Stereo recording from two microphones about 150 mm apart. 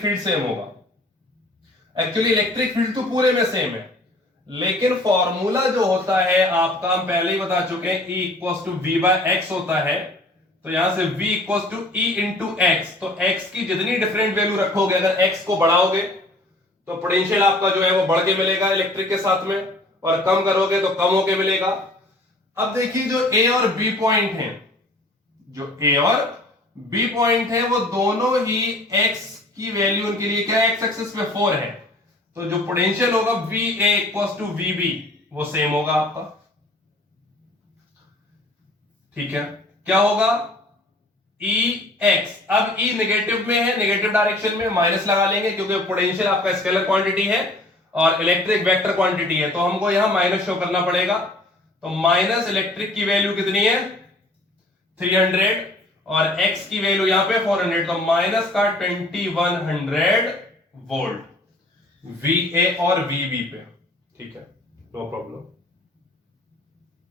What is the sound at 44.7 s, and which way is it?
Speech, 20° right (ahead or behind).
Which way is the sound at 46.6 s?
5° right (ahead or behind).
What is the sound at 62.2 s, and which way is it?
A man's voice, 15° right (ahead or behind).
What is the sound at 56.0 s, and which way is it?
A man's voice, centre (ahead or behind).